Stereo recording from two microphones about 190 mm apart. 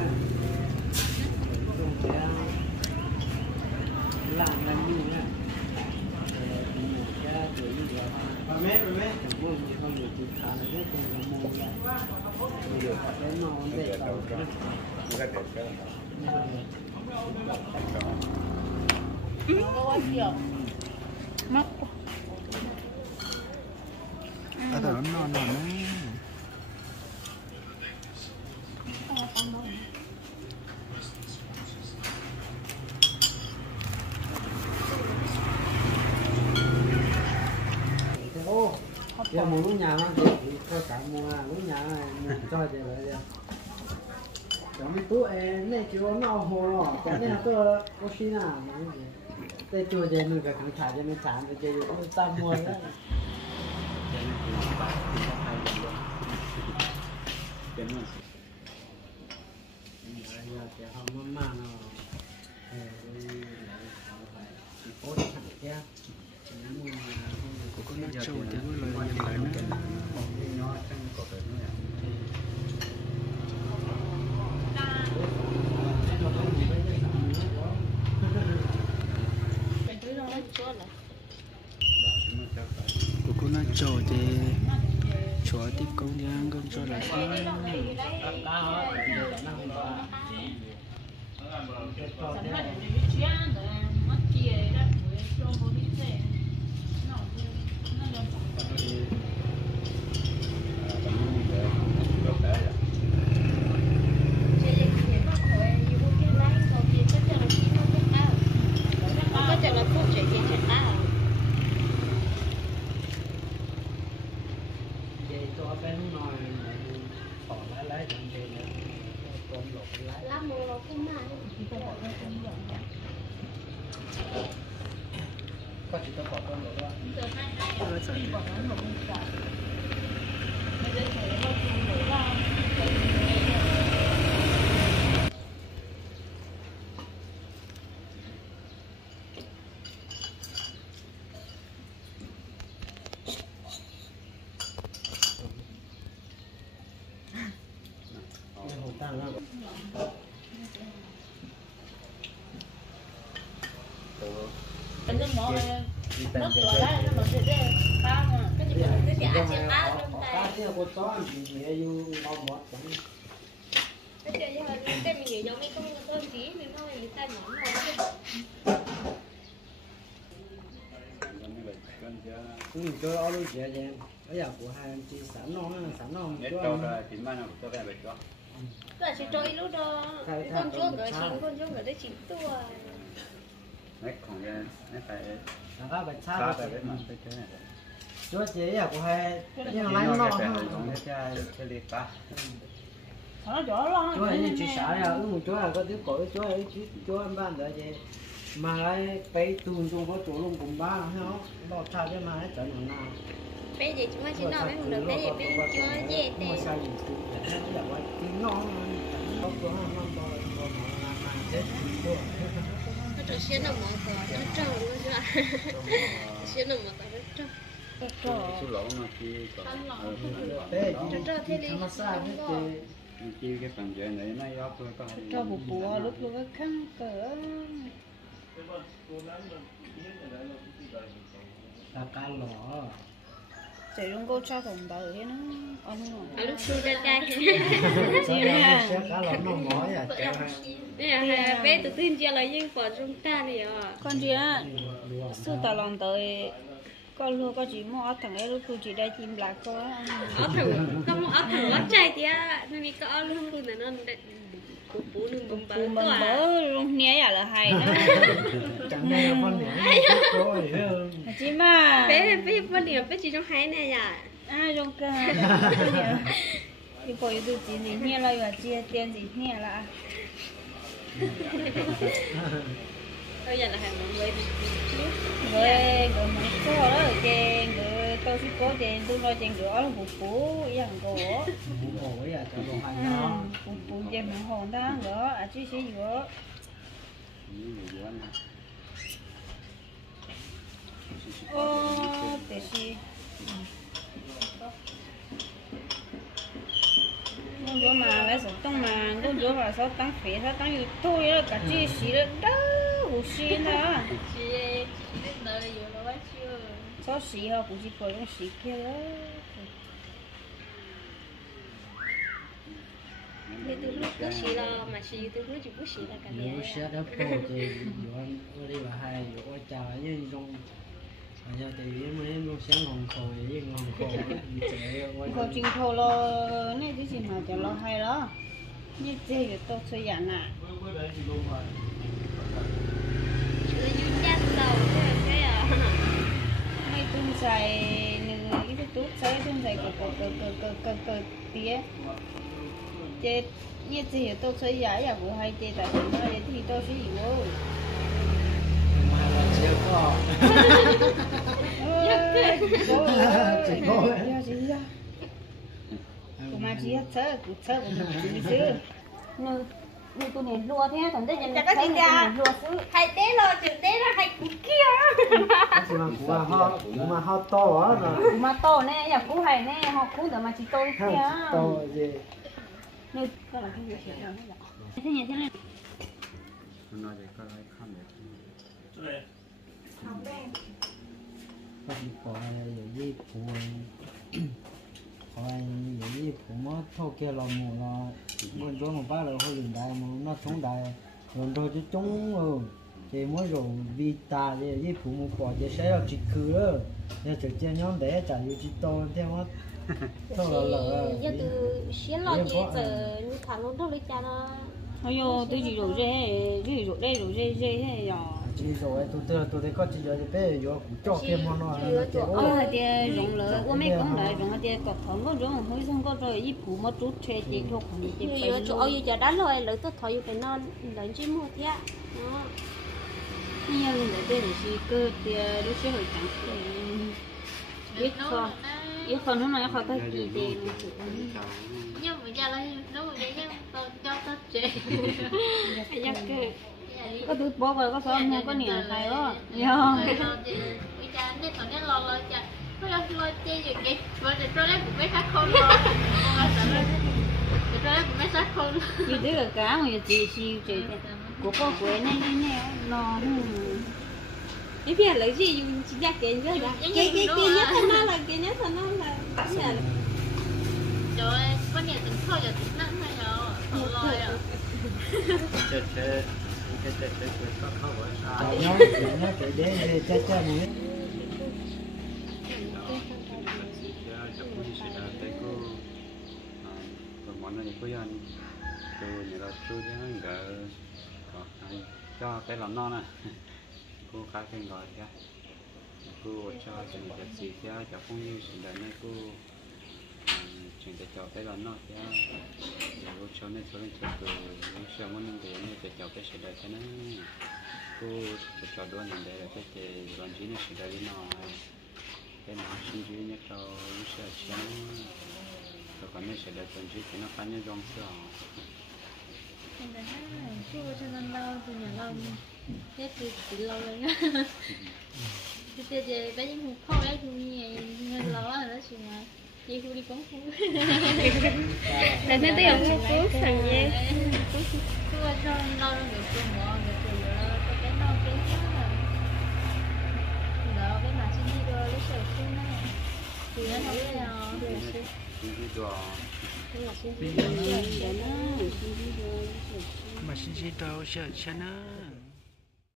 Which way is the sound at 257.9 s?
85° right.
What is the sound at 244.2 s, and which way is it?
Speech, 25° right (ahead or behind).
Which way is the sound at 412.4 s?
40° left (ahead or behind).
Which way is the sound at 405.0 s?
25° left (ahead or behind).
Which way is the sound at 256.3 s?
45° right (ahead or behind).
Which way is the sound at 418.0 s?
25° right (ahead or behind).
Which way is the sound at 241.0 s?
85° right.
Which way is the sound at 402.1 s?
20° right (ahead or behind).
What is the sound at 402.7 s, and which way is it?
A woman's voice, 25° right (ahead or behind).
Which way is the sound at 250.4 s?
90° right.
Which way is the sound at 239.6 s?
50° right (ahead or behind).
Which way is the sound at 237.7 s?
40° right (ahead or behind).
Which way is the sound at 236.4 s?
75° right (ahead or behind).